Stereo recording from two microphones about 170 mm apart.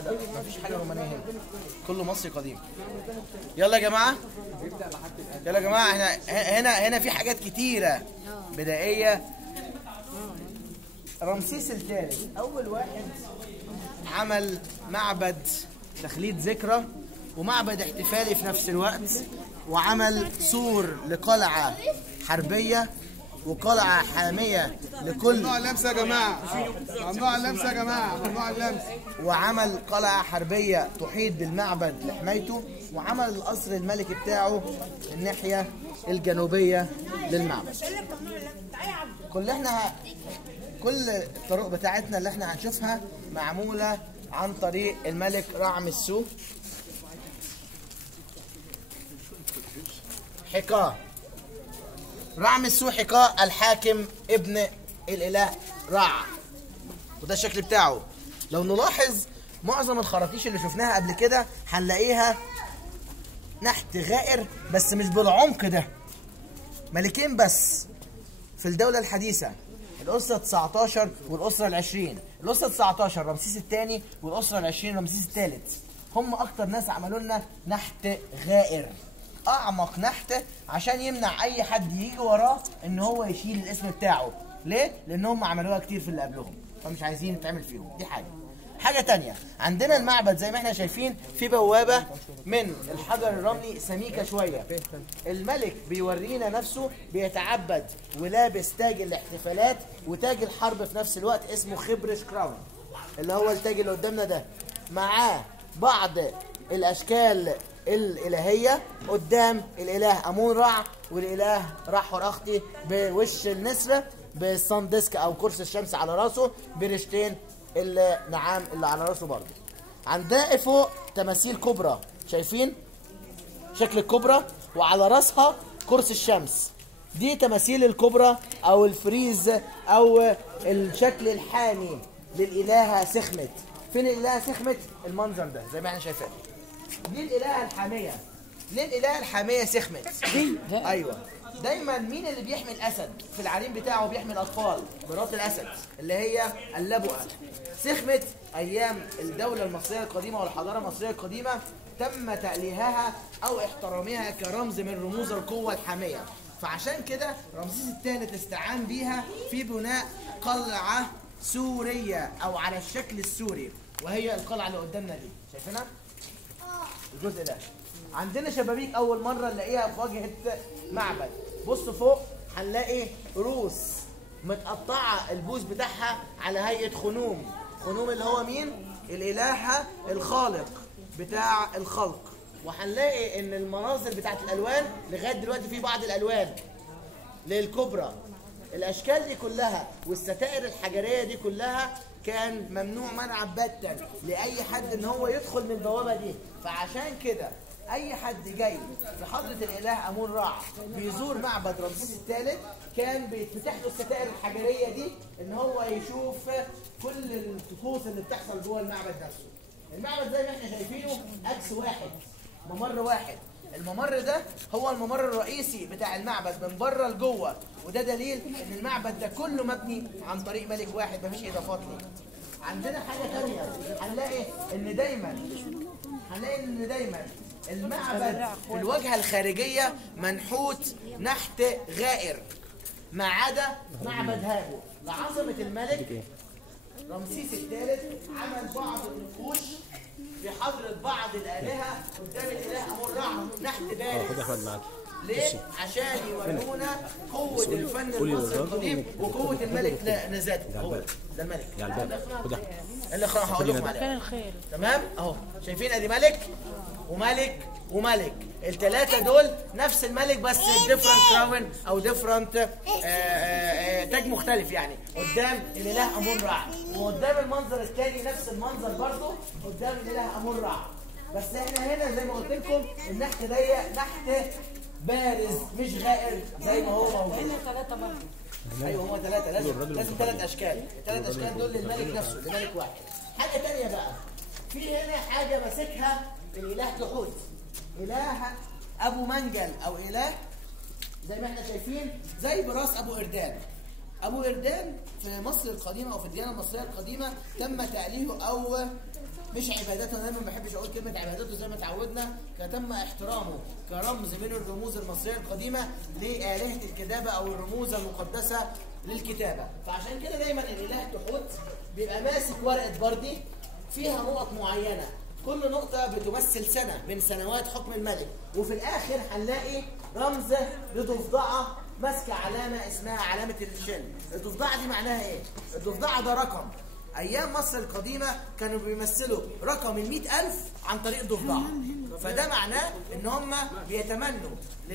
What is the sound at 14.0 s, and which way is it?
A man's voice, centre (ahead or behind).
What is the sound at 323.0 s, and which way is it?
A man's voice, 10° left (ahead or behind).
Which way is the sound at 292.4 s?
35° left (ahead or behind).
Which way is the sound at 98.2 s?
15° left (ahead or behind).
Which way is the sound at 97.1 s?
5° left (ahead or behind).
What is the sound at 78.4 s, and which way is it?
Speech, 20° left (ahead or behind).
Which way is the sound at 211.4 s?
45° left (ahead or behind).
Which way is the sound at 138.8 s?
5° left (ahead or behind).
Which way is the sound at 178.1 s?
20° right (ahead or behind).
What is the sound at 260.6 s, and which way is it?
Speech, 45° left (ahead or behind).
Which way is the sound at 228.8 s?
Centre (ahead or behind).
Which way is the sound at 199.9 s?
15° left (ahead or behind).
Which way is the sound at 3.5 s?
Centre (ahead or behind).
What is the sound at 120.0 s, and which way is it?
A woman's voice, 25° left (ahead or behind).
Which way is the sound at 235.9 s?
5° right (ahead or behind).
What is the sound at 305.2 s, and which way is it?
Speech, 25° left (ahead or behind).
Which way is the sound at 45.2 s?
20° left (ahead or behind).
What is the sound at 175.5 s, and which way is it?
A man's voice, centre (ahead or behind).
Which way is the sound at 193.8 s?
30° left (ahead or behind).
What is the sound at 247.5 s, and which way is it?
Speech, 10° left (ahead or behind).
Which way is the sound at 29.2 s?
20° right (ahead or behind).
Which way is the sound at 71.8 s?
15° right (ahead or behind).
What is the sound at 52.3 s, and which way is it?
A man's voice, 5° left (ahead or behind).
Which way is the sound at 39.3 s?
20° right (ahead or behind).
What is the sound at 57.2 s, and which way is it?
A man's voice, centre (ahead or behind).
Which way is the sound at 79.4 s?
10° left (ahead or behind).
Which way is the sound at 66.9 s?
15° right (ahead or behind).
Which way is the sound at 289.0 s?
15° left (ahead or behind).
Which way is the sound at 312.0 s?
35° left (ahead or behind).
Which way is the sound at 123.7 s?
35° left (ahead or behind).